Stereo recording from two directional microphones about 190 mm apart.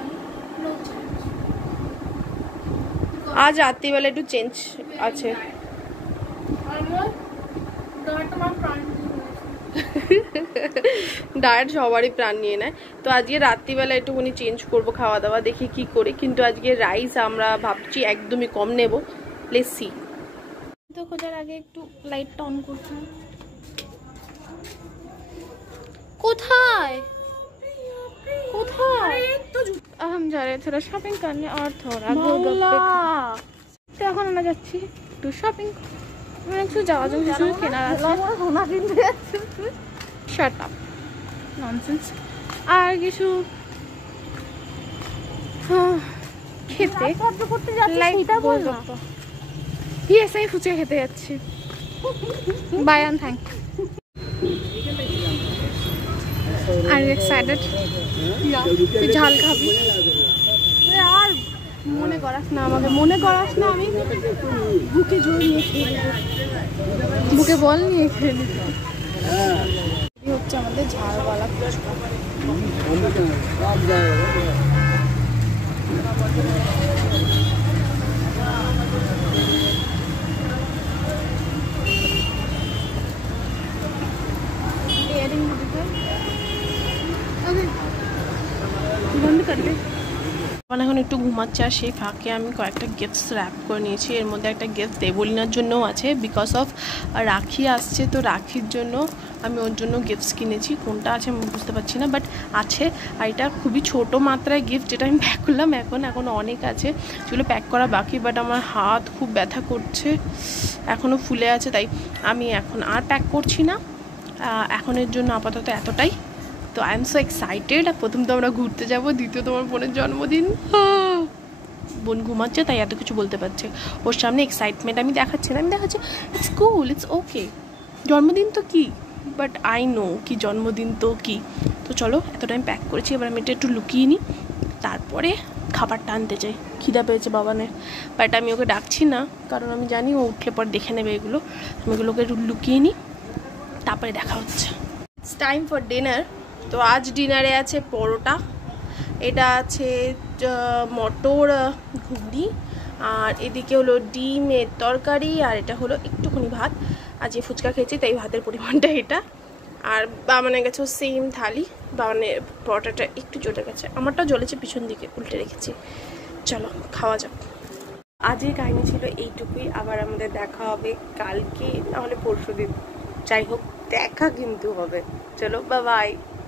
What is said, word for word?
আজ রাত্রিবেলা একটু চেঞ্জ আছে। ডায়েট সবারই প্রাণ নিয়ে নেয়, তো আজকে রাত্রিবেলা একটুখানি চেঞ্জ করব খাওয়া দাওয়া, দেখি কি করি। কিন্তু আজকে রাইস আমরা ভাবছি একদমই কম নেব। Let's see. তো খোঁজার আগে একটু লাইটটা অন করতে। কোথায় কোথায় हम जा रहे हैं थोड़ा शॉपिंग करने और थोड़ा गोलगप्पे। তো এখন আমরা যাচ্ছি একটু শপিং, মানে কিছু যাওয়ার জন্য কিছু কেনার আছে। Shut up nonsense. আর কিছু খেতে লাইক গোলগপ্পা। ইয়েস, আমি ফুচকা খেতে যাচ্ছি। By and thank you. Are you excited? Yeah. তুই ঝাল খাবি? আর মনে করাস না আমাকে, মনে করাস না। আমি বুকে জোর নিয়ে খেয়ে, বুকে বল নিয়ে খেয়ে নিতে হচ্ছে আমাদের ঝালওয়ালা ফুচকা। এখন একটু ঘুমাচ্ছে, আর সেই ফাঁকে আমি কয়েকটা গিফটস র্যাপ করে নিয়েছি। এর মধ্যে একটা গিফট দেবলিনার জন্যও আছে, বিকজ অফ রাখি আসছে, তো রাখির জন্য আমি ওর জন্য গিফটস কিনেছি। কোনটা আছে আমি বুঝতে পারছি না, বাট আছে। আর এটা খুবই ছোটো মাত্রায় গিফট, যেটা আমি প্যাক করলাম এখন। এখন অনেক আছে যেগুলো প্যাক করা বাকি, বাট আমার হাত খুব ব্যথা করছে, এখনও ফুলে আছে, তাই আমি এখন আর প্যাক করছি না। এখনের জন্য আপাতত এতটাই। তো আই এম সো এক্সাইটেড। প্রথম তো আমরা ঘুরতে যাব, দ্বিতীয় তোমার বোনের জন্মদিন। বোন ঘুমাচ্ছে তাই এত কিছু বলতে পারছে। ওর সামনে এক্সাইটমেন্ট আমি দেখাচ্ছি না, আমি দেখাচ্ছি ইটস কুল, ইটস ওকে। জন্মদিন তো কি, বাট আই নো কি জন্মদিন তো কি। তো চলো, এতটা আমি প্যাক করেছি, এবার আমি এটা একটু লুকিয়ে নিই, তারপরে খাবারটা আনতে চাই। খিদা পেয়েছে বাবানের, বাট আমি ওকে ডাকছি না, কারণ আমি জানি ও উঠলে পর দেখে নেবে এগুলো। আমি এগুলোকে একটু লুকিয়ে নিই, তারপরে দেখা হচ্ছে। It's time for dinner. তো আজ ডিনারে আছে পরোটা, এটা আছে মটর ঘুগনি, আর এদিকে হলো ডিমের তরকারি, আর এটা হলো একটুখানি ভাত। আজ এই ফুচকা খেয়েছি তাই ভাতের পরিমাণটা এটা। আর বাবানের গেছে সেম থালি, বাবানের পরোটাটা একটু জ্বলে গেছে, আমারটাও জ্বলেছে পিছন দিকে, উল্টে রেখেছি। চলো খাওয়া যাক। আজকের কাহিনী ছিল এইটুকুই। আবার আমাদের দেখা হবে কালকে, নাহলে পরশু দিন, যাই হোক দেখা কিন্তু হবে। চলো বাই বাই।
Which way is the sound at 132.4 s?
5° left (ahead or behind).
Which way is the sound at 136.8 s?
25° left (ahead or behind).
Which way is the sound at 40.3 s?
Centre (ahead or behind).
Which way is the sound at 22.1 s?
Centre (ahead or behind).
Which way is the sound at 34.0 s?
10° left (ahead or behind).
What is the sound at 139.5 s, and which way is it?
Speech, 20° left (ahead or behind).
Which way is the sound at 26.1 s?
Centre (ahead or behind).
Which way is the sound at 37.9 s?
15° right (ahead or behind).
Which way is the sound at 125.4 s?
15° left (ahead or behind).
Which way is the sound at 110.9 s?
Centre (ahead or behind).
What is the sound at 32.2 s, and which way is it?
Speech, 30° right (ahead or behind).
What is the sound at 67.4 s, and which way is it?
Speech, 15° left (ahead or behind).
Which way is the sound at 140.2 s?
Centre (ahead or behind).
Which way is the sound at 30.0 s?
Centre (ahead or behind).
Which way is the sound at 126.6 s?
5° right (ahead or behind).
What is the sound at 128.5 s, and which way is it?
A woman's voice, 10° left (ahead or behind).